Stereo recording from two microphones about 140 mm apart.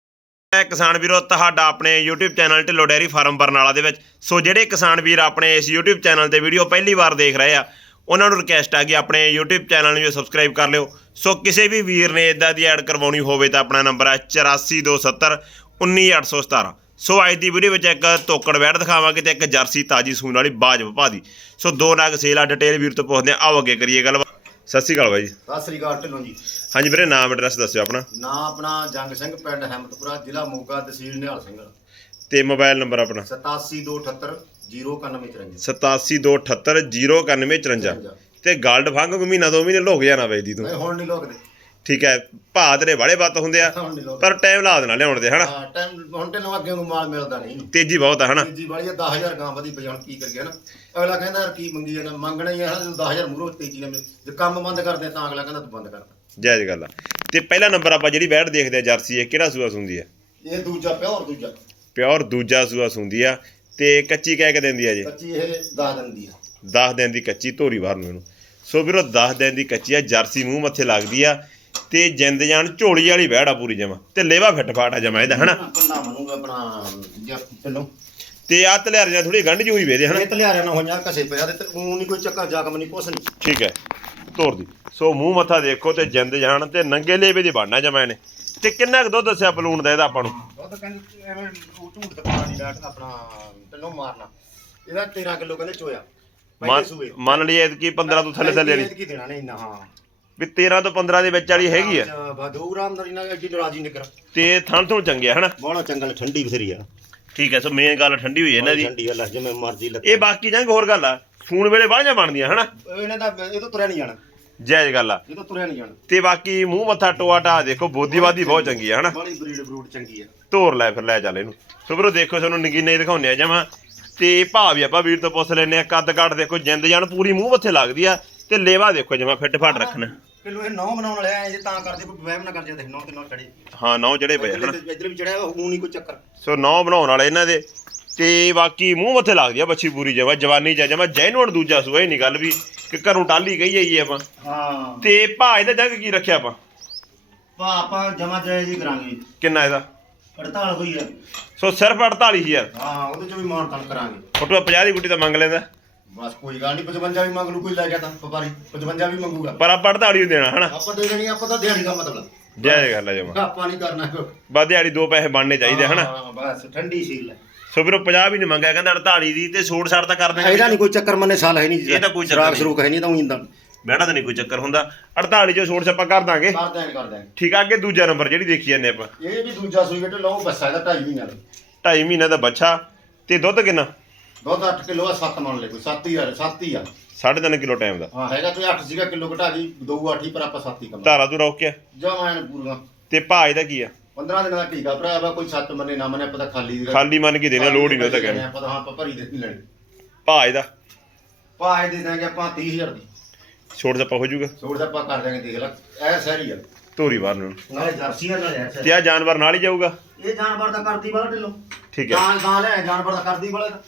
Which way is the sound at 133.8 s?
15° left (ahead or behind).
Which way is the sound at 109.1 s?
25° left (ahead or behind).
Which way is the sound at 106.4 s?
50° left (ahead or behind).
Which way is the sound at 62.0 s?
Centre (ahead or behind).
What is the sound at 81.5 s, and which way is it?
A man's voice, 15° left (ahead or behind).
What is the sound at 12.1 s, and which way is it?
Speech, 5° right (ahead or behind).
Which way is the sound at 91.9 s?
5° left (ahead or behind).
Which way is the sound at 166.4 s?
15° left (ahead or behind).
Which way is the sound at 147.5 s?
15° left (ahead or behind).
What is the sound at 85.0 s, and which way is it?
A man's voice, 15° left (ahead or behind).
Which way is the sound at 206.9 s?
20° left (ahead or behind).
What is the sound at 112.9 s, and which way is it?
Speech, 25° left (ahead or behind).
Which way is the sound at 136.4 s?
15° left (ahead or behind).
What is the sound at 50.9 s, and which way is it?
Speech, 10° left (ahead or behind).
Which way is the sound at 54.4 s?
10° left (ahead or behind).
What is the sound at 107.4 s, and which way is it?
Speech, 5° left (ahead or behind).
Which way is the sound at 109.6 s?
35° left (ahead or behind).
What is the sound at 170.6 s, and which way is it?
A man's voice, 20° left (ahead or behind).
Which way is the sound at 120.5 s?
10° left (ahead or behind).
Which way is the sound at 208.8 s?
10° left (ahead or behind).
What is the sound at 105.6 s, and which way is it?
Speech, 25° left (ahead or behind).